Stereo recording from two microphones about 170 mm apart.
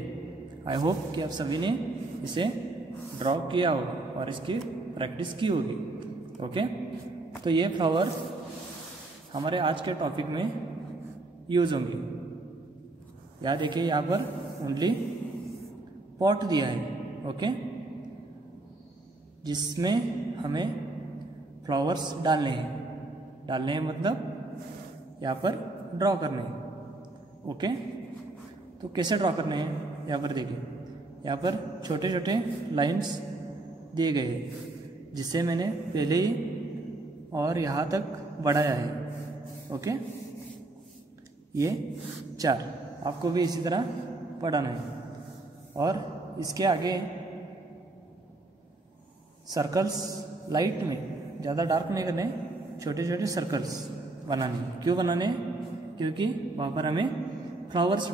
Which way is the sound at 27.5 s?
25° right (ahead or behind).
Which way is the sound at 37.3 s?
20° right (ahead or behind).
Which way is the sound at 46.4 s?
20° right (ahead or behind).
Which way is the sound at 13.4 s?
25° right (ahead or behind).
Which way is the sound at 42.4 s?
20° right (ahead or behind).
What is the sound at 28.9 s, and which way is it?
A man's voice, 25° right (ahead or behind).